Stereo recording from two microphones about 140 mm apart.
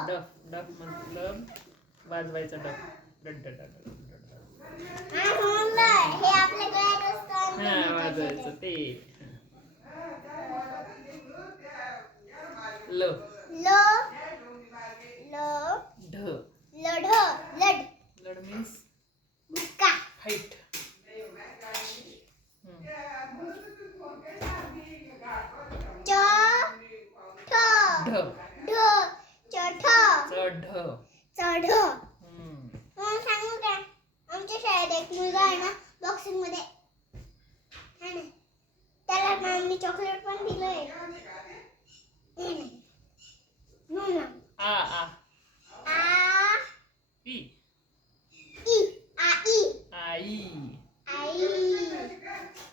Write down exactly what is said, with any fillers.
डफ डफ मतलब वाजवायचा डफ डड डड हे आपल्या गळ्यात असतं हा वाजवायचं ते ल ल ल ढ लढ लड लड मीन्स बुक्का हाईट च ठ ढ ढ चढ चढ चढ मग सांगू का आमच्या शाळेत एक मुलगा आहे ना बॉक्सिंग मध्ये है ना त्याला मम्मी चॉकलेट पण दिलंय ना आ आ आ ई ई आ ई आई आई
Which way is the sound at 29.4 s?
25° left (ahead or behind).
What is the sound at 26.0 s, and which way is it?
Child singing, 20° left (ahead or behind).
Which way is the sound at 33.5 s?
20° left (ahead or behind).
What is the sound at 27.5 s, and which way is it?
Babbling, 25° left (ahead or behind).